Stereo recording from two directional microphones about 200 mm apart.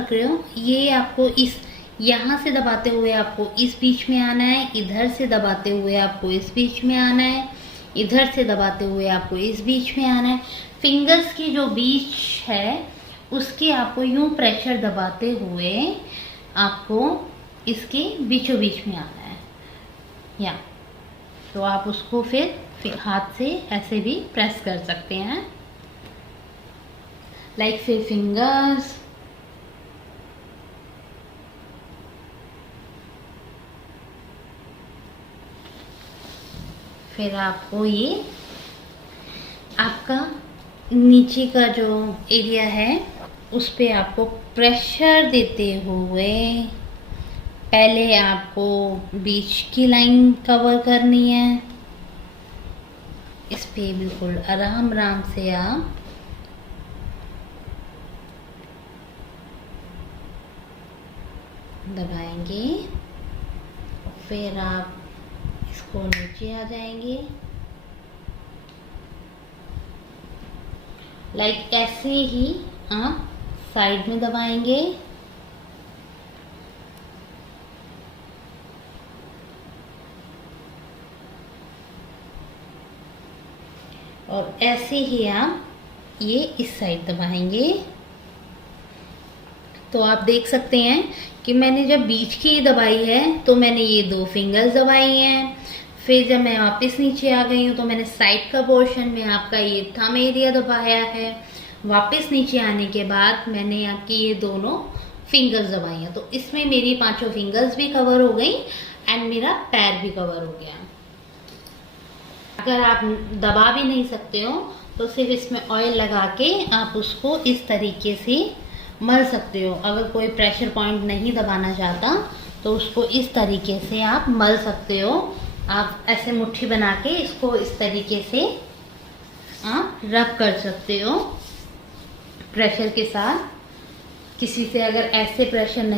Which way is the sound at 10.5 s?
15° left (ahead or behind).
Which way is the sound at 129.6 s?
5° left (ahead or behind).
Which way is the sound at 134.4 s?
15° left (ahead or behind).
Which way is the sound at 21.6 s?
10° left (ahead or behind).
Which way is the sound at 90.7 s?
45° left (ahead or behind).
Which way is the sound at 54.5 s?
50° left (ahead or behind).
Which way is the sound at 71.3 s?
25° left (ahead or behind).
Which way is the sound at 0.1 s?
40° left (ahead or behind).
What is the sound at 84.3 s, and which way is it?
A woman's voice, 35° left (ahead or behind).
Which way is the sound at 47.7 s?
45° left (ahead or behind).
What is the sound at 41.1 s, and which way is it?
A woman's voice, 40° left (ahead or behind).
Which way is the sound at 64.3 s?
35° left (ahead or behind).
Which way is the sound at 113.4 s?
30° left (ahead or behind).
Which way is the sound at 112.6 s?
35° left (ahead or behind).